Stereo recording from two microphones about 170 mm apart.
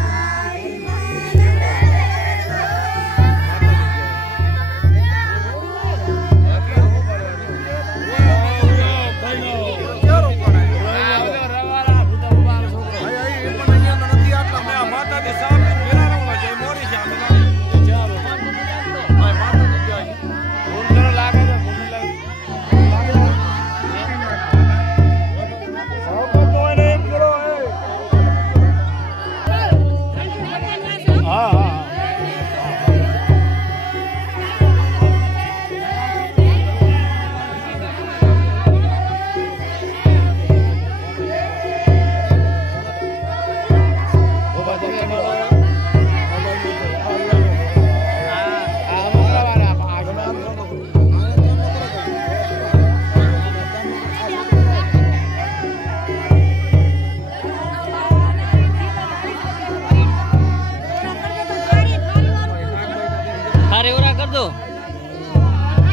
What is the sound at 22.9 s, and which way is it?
Music, 30° right (ahead or behind).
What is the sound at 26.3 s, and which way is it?
Music, 45° left (ahead or behind).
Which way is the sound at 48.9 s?
60° left (ahead or behind).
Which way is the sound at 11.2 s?
70° left (ahead or behind).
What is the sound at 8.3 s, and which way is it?
Music, 90° left.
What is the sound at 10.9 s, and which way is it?
Music, 90° left.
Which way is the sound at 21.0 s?
20° left (ahead or behind).